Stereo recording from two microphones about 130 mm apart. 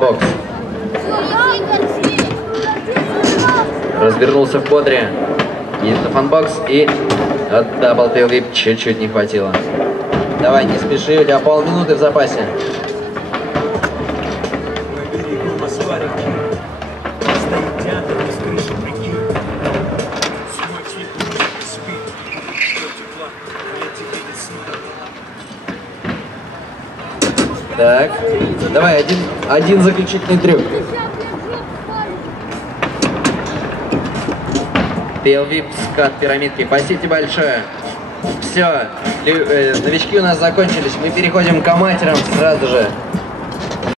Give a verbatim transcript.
Бокс. Развернулся в квадре. Едет на фанбокс и от дабл тейл вип чуть-чуть не хватило. Давай, не спеши, у тебя полминуты в запасе. Так, давай один, один заключительный трюк. Тейл вип, скат пирамидки. Спасибо большое. Все, э, новички у нас закончились. Мы переходим к аматорам сразу же.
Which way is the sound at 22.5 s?
15° right (ahead or behind).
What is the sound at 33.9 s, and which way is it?
Vehicle, 20° right (ahead or behind).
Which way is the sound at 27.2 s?
25° right (ahead or behind).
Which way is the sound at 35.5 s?
20° right (ahead or behind).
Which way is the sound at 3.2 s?
25° right (ahead or behind).